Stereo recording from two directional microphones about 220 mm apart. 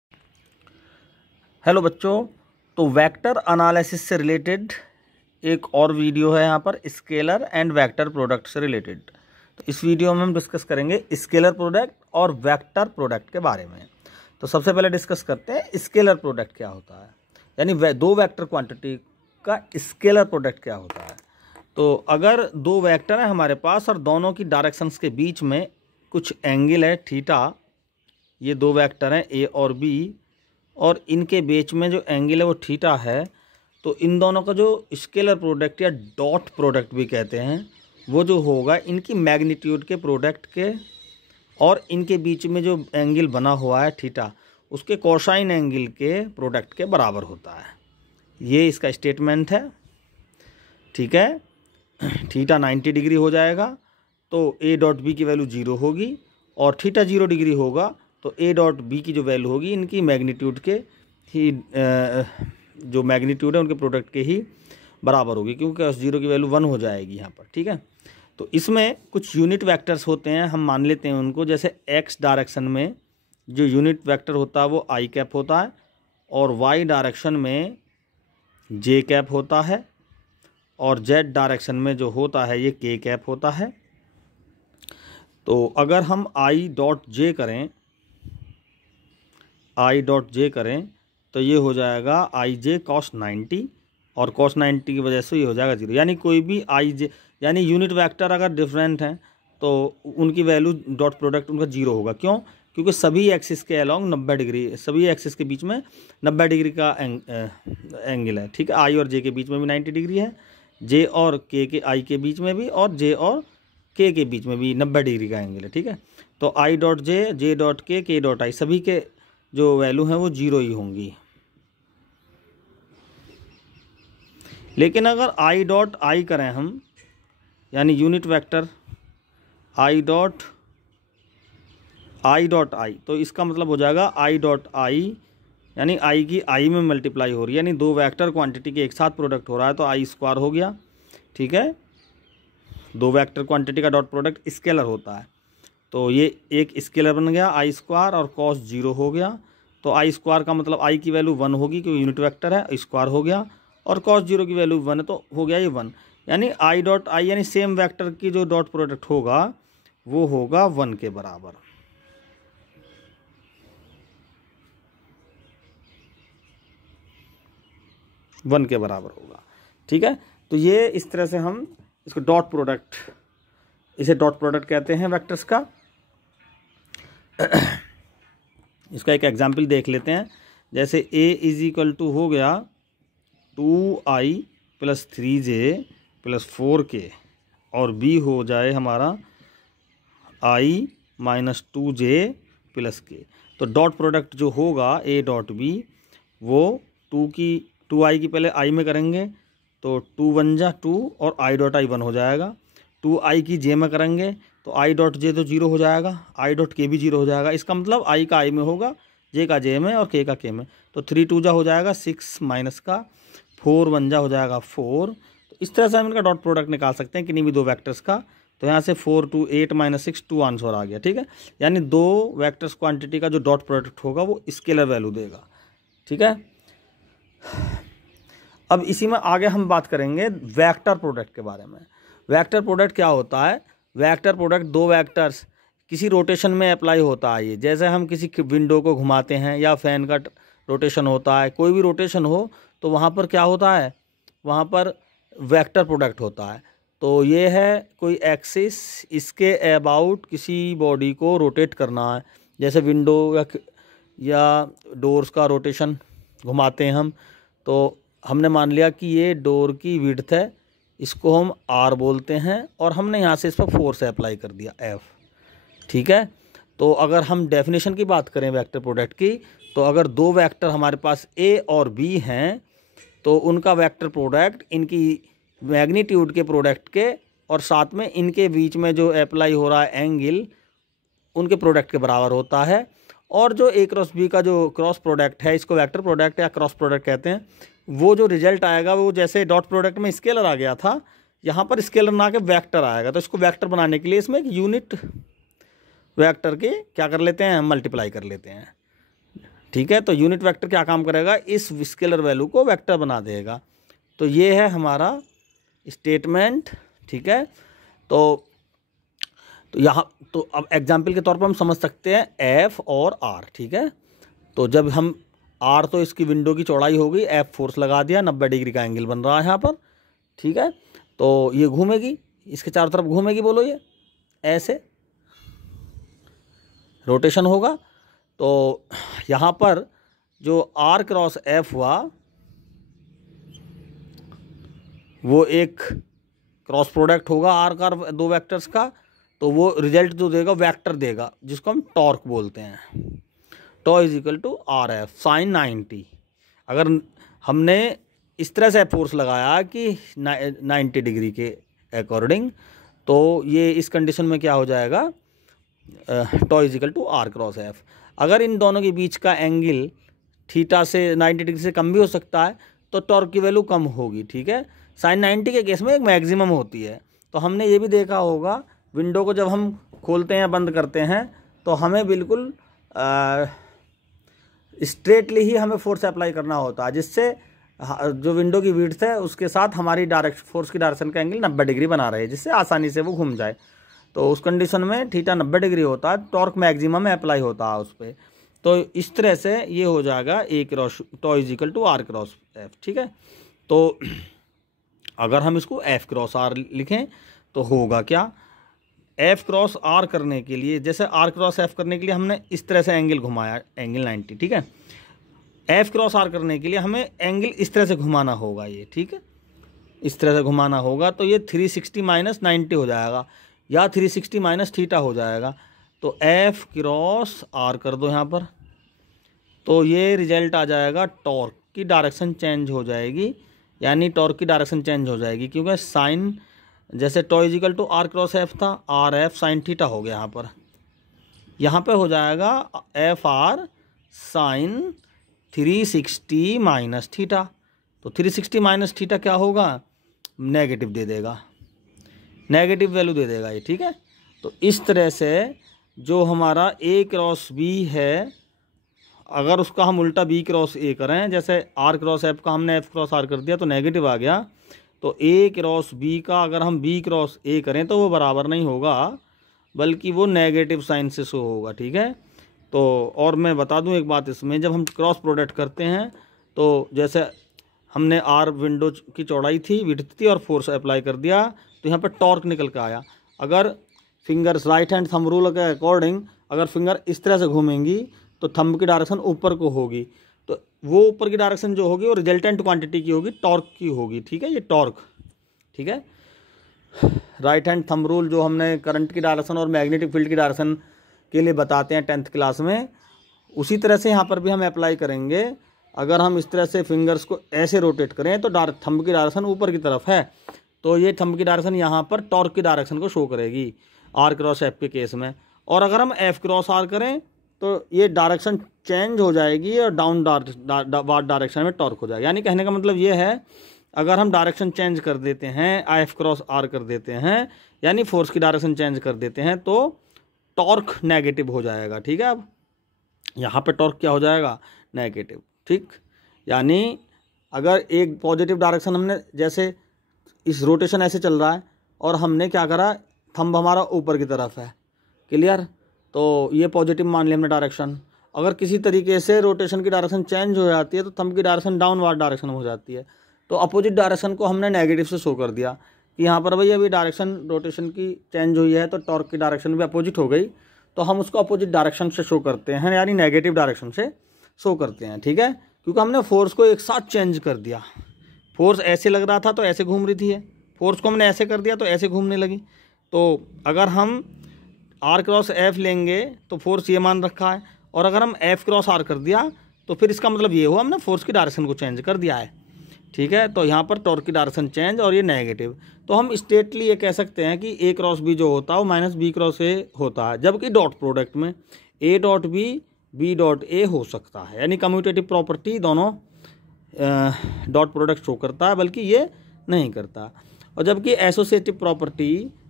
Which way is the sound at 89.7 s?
30° left (ahead or behind).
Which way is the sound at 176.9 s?
15° left (ahead or behind).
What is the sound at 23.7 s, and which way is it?
Speech, 35° left (ahead or behind).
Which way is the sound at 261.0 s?
35° left (ahead or behind).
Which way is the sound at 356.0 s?
35° left (ahead or behind).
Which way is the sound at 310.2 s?
30° left (ahead or behind).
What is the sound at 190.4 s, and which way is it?
Speech, 30° left (ahead or behind).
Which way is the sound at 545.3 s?
5° left (ahead or behind).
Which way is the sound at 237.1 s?
35° left (ahead or behind).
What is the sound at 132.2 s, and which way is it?
Speech, 30° left (ahead or behind).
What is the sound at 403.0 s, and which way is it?
Speech, 35° left (ahead or behind).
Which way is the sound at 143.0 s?
35° left (ahead or behind).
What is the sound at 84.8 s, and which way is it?
Speech, 20° left (ahead or behind).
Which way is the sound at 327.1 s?
25° left (ahead or behind).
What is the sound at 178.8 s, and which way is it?
Speech, 20° left (ahead or behind).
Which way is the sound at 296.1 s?
30° left (ahead or behind).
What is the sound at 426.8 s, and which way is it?
Speech, 35° left (ahead or behind).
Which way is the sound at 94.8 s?
30° left (ahead or behind).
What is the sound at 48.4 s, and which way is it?
Speech, 35° left (ahead or behind).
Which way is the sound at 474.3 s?
20° left (ahead or behind).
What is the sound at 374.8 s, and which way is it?
A man's voice, 10° left (ahead or behind).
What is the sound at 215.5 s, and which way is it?
Speech, 20° left (ahead or behind).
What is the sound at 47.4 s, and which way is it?
Music, 35° left (ahead or behind).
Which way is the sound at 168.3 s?
35° left (ahead or behind).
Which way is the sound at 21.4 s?
25° left (ahead or behind).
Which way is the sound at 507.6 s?
15° left (ahead or behind).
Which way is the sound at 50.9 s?
35° left (ahead or behind).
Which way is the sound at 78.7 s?
35° left (ahead or behind).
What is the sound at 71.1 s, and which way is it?
Speech, 35° left (ahead or behind).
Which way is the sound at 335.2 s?
35° left (ahead or behind).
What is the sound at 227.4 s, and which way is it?
Horse, 15° left (ahead or behind).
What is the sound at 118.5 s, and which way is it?
Speech, 30° left (ahead or behind).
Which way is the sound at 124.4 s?
30° left (ahead or behind).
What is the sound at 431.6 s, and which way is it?
A man's voice, 30° left (ahead or behind).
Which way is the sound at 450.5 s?
30° left (ahead or behind).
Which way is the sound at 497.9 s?
20° left (ahead or behind).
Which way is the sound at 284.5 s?
35° left (ahead or behind).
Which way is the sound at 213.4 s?
35° left (ahead or behind).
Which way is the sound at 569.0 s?
35° left (ahead or behind).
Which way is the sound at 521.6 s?
25° left (ahead or behind).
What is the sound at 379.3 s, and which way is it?
Speech, 10° left (ahead or behind).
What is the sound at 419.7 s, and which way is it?
Speech, 35° left (ahead or behind).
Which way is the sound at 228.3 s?
15° left (ahead or behind).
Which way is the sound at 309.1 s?
30° left (ahead or behind).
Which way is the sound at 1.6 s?
5° left (ahead or behind).